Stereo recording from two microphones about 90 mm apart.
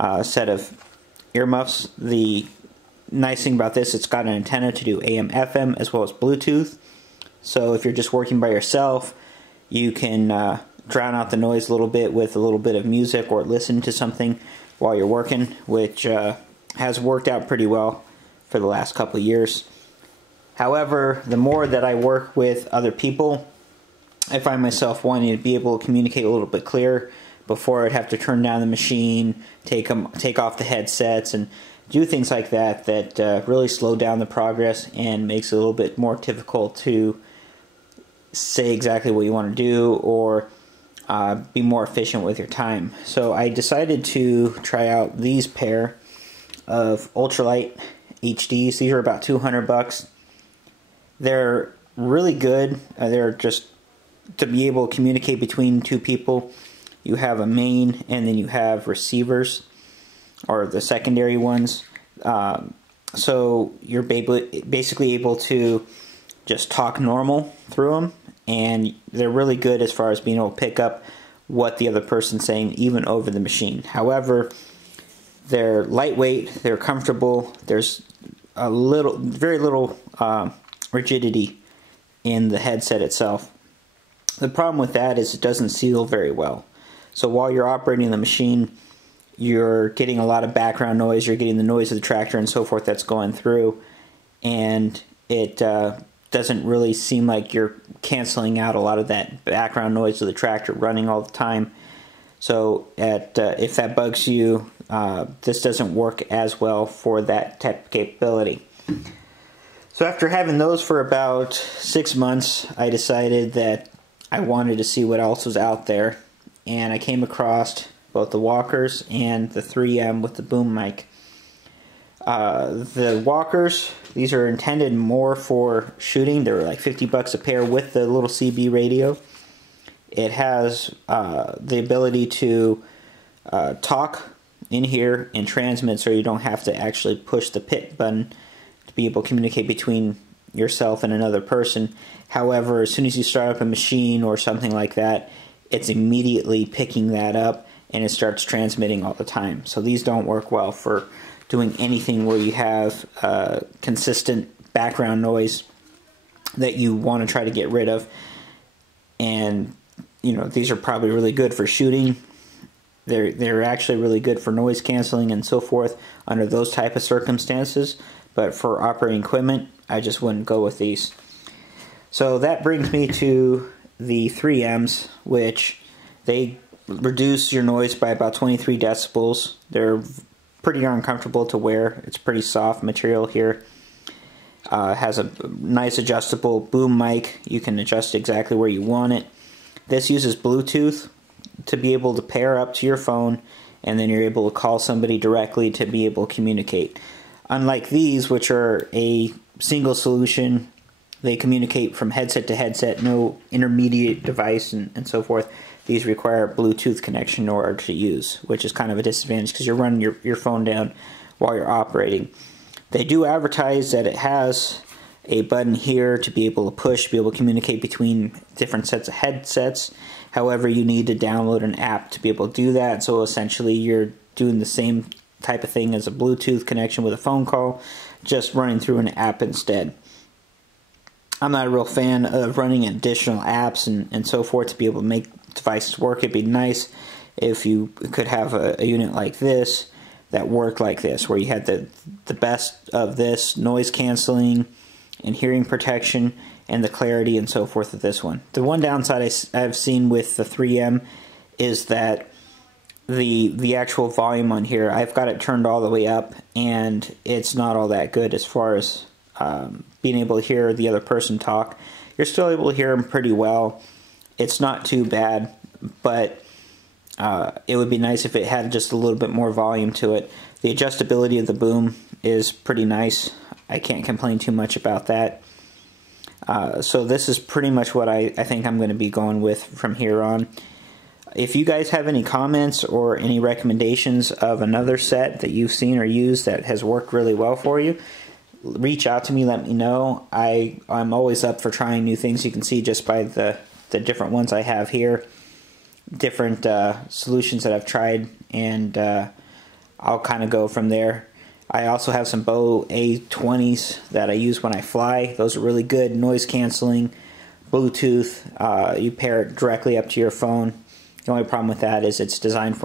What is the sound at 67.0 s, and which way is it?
Speech, 25° right (ahead or behind).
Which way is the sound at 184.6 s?
40° right (ahead or behind).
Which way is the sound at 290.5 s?
45° right (ahead or behind).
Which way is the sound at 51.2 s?
40° right (ahead or behind).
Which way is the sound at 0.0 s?
40° right (ahead or behind).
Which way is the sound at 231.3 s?
45° right (ahead or behind).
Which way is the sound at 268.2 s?
40° right (ahead or behind).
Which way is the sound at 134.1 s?
45° right (ahead or behind).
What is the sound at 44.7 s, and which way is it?
Speech, 35° right (ahead or behind).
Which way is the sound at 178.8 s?
40° right (ahead or behind).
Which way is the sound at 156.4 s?
40° right (ahead or behind).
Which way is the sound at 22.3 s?
45° right (ahead or behind).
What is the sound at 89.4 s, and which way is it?
Speech, 40° right (ahead or behind).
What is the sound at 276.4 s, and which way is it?
Speech, 40° right (ahead or behind).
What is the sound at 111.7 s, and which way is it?
Speech, 45° right (ahead or behind).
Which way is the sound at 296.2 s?
35° right (ahead or behind).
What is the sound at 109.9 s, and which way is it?
Speech, 30° right (ahead or behind).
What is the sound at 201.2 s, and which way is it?
Speech, 40° right (ahead or behind).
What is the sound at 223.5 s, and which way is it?
Speech, 35° right (ahead or behind).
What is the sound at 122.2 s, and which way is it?
Speech, 45° right (ahead or behind).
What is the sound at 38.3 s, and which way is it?
Speech, 40° right (ahead or behind).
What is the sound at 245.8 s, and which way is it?
Speech, 40° right (ahead or behind).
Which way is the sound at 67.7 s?
40° right (ahead or behind).